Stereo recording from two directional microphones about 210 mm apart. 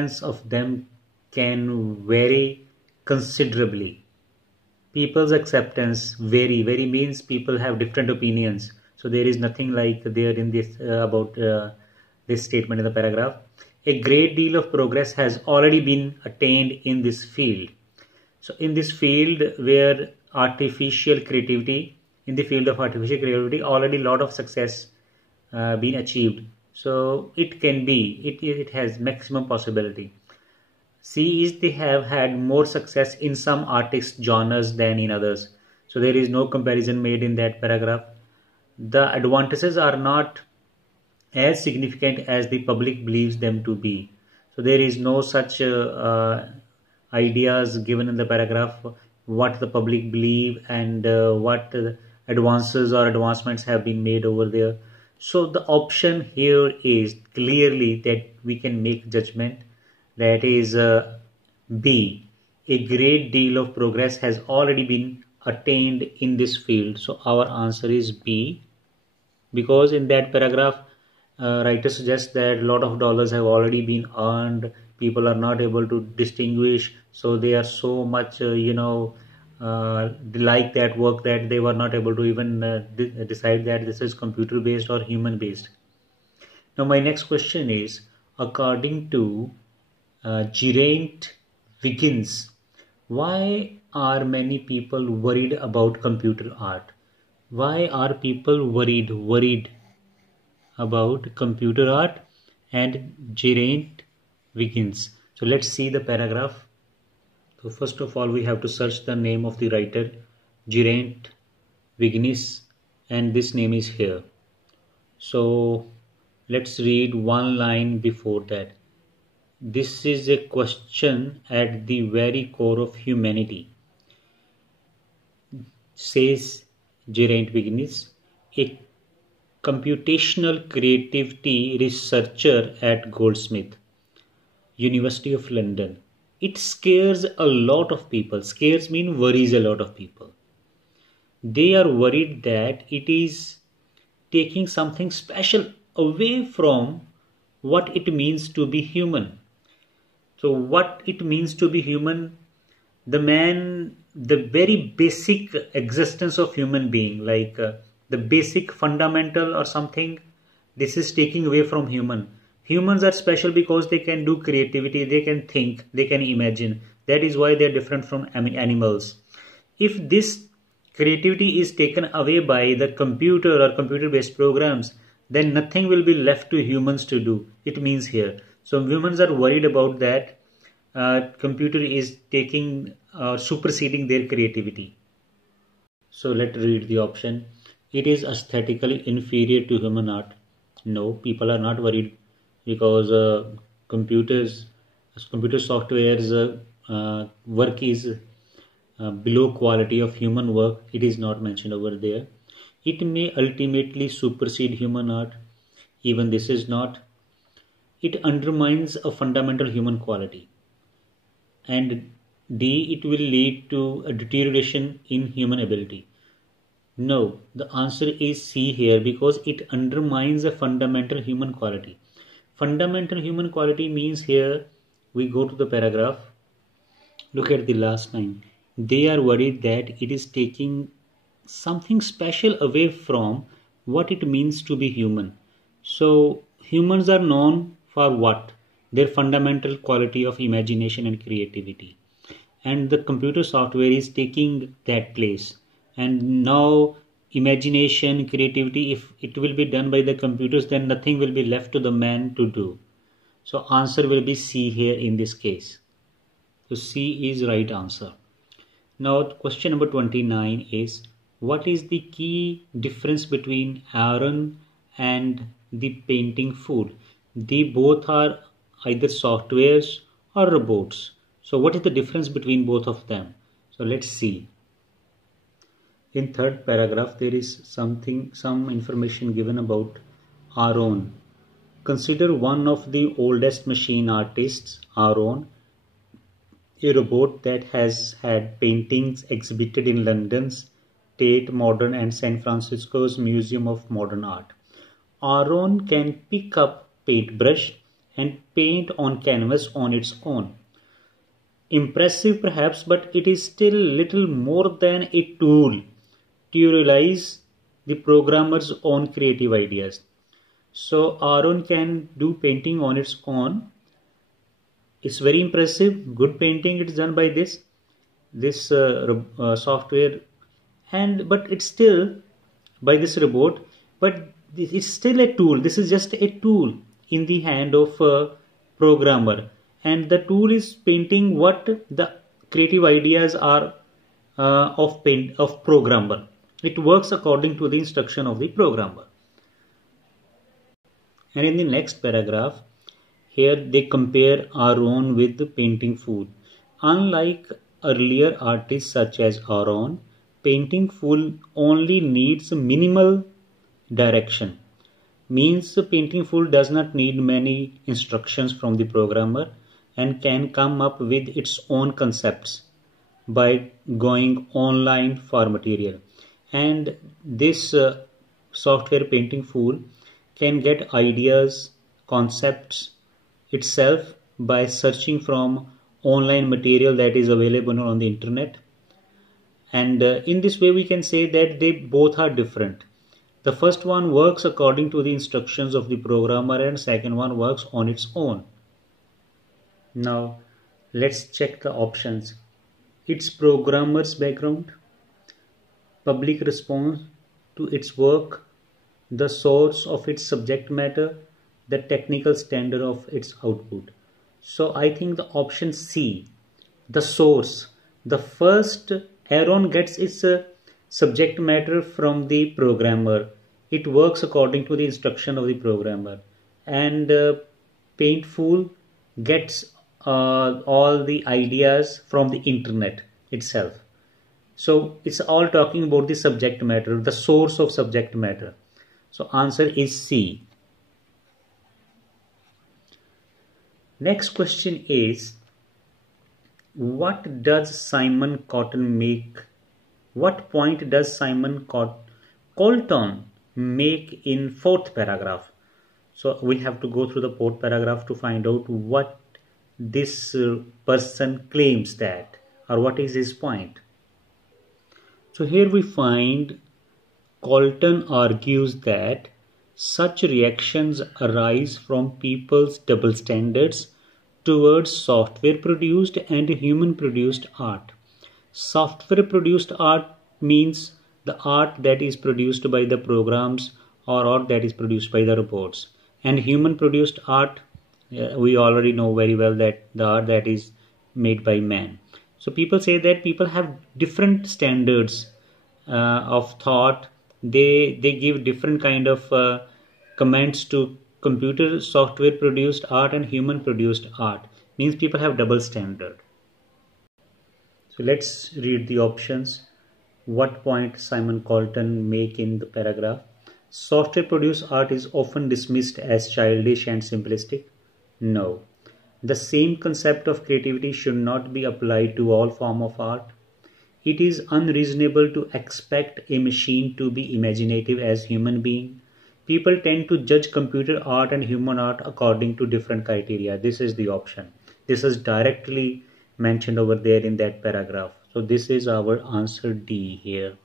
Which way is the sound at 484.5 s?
25° right (ahead or behind).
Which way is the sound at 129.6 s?
25° right (ahead or behind).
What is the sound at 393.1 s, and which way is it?
Speech, 15° right (ahead or behind).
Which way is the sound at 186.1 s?
15° right (ahead or behind).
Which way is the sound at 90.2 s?
20° right (ahead or behind).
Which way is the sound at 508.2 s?
15° right (ahead or behind).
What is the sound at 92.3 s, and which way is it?
Speech, 20° right (ahead or behind).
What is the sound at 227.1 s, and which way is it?
Speech, 25° right (ahead or behind).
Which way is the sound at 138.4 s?
30° right (ahead or behind).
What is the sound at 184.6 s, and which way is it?
Speech, 15° right (ahead or behind).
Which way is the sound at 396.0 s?
15° right (ahead or behind).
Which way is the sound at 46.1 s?
15° right (ahead or behind).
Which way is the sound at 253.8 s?
25° right (ahead or behind).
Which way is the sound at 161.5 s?
15° right (ahead or behind).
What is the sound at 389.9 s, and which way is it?
Speech, 15° right (ahead or behind).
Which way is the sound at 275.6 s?
15° right (ahead or behind).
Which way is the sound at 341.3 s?
15° right (ahead or behind).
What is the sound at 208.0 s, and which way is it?
Speech, 25° right (ahead or behind).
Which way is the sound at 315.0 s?
20° right (ahead or behind).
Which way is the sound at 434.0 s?
15° right (ahead or behind).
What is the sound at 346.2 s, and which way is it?
Speech, 20° right (ahead or behind).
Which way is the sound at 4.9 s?
15° right (ahead or behind).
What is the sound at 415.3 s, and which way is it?
Speech, 15° right (ahead or behind).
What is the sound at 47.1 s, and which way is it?
Speech, 15° right (ahead or behind).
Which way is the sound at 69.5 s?
30° right (ahead or behind).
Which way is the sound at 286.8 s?
20° right (ahead or behind).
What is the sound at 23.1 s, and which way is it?
Speech, 15° right (ahead or behind).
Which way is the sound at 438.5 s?
10° right (ahead or behind).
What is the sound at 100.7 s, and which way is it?
Speech, 20° right (ahead or behind).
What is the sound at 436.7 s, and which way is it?
Speech, 15° right (ahead or behind).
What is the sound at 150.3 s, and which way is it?
A man's voice, 20° right (ahead or behind).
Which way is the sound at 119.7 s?
25° right (ahead or behind).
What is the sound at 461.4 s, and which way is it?
Speech, 25° right (ahead or behind).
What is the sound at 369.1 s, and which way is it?
Speech, 20° right (ahead or behind).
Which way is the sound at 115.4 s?
25° right (ahead or behind).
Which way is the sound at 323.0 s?
20° right (ahead or behind).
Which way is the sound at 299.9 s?
20° right (ahead or behind).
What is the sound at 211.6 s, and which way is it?
Speech, 25° right (ahead or behind).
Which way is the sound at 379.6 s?
20° right (ahead or behind).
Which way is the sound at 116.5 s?
25° right (ahead or behind).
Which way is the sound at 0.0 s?
15° right (ahead or behind).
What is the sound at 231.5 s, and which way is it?
A man's voice, 30° right (ahead or behind).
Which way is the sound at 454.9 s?
15° right (ahead or behind).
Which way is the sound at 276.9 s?
20° right (ahead or behind).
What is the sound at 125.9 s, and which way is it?
Speech, 25° right (ahead or behind).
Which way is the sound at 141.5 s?
25° right (ahead or behind).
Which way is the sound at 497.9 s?
15° right (ahead or behind).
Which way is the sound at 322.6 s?
20° right (ahead or behind).